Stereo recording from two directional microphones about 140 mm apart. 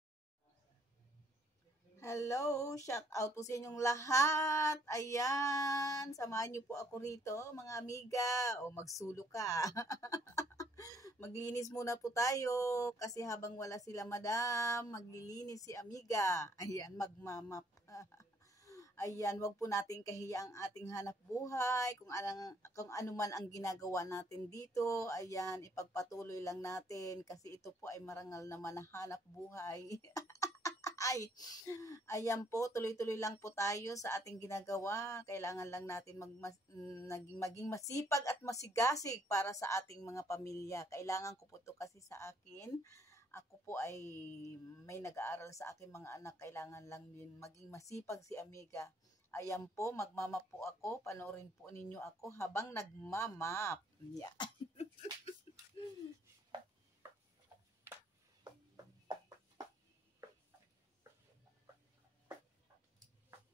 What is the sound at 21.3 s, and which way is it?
Speech, 20° left (ahead or behind).